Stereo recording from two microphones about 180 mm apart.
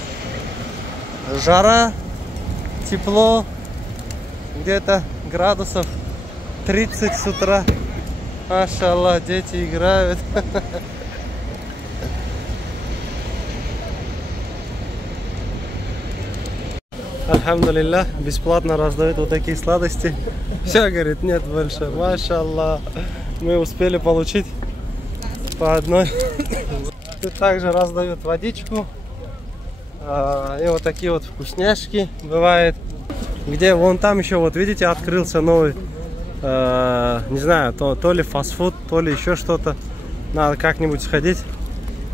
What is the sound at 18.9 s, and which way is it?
Speech, 20° right (ahead or behind).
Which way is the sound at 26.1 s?
60° right (ahead or behind).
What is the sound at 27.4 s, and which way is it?
Speech, 5° left (ahead or behind).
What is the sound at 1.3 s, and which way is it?
Speech, 20° right (ahead or behind).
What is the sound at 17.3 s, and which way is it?
A man's voice, centre (ahead or behind).